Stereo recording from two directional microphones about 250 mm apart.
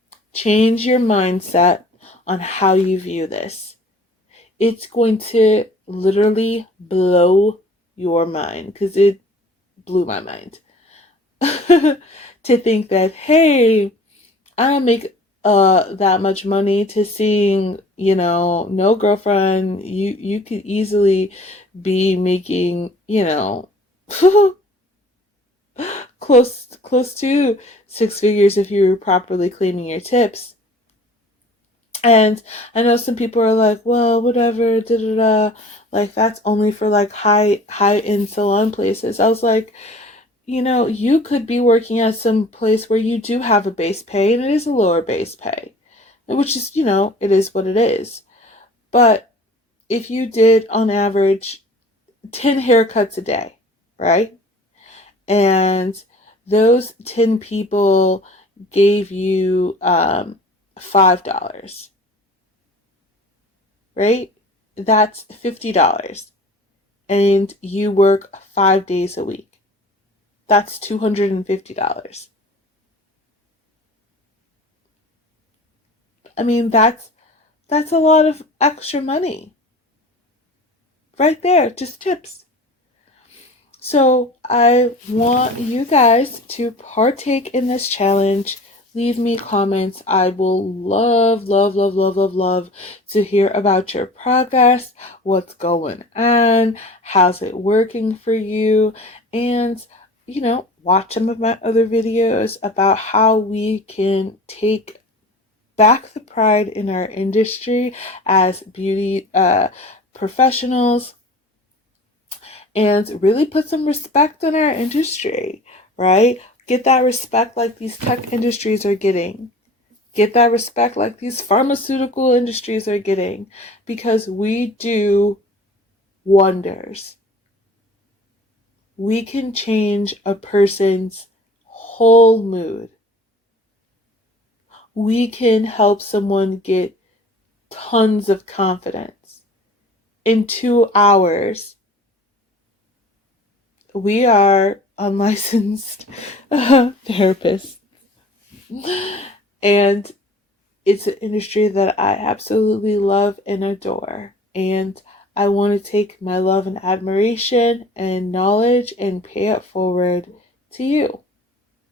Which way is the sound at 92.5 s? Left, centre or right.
Left.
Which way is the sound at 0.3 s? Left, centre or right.
Left.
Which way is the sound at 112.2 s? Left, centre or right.
Left.